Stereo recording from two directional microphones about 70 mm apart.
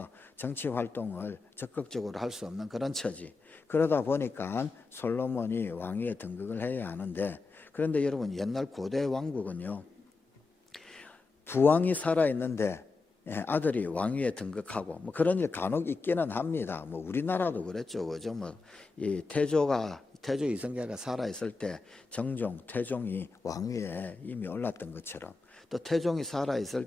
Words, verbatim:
정치 활동을 적극적으로 할 수 없는 그런 처지. 그러다 보니까 솔로몬이 왕위에 등극을 해야 하는데, 그런데 여러분 옛날 고대 왕국은요, 부왕이 살아있는데 아들이 왕위에 등극하고 뭐 그런 일 간혹 있기는 합니다. 뭐 우리나라도 그랬죠, 그죠? 뭐 이 태조가 태조 이성계가 살아있을 때 정종, 태종이 왕위에 이미 올랐던 것처럼, 또 태종이 살아있을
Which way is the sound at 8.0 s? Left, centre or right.
Centre.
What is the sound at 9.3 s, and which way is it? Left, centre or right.
Speech, left.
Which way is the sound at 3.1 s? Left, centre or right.
Left.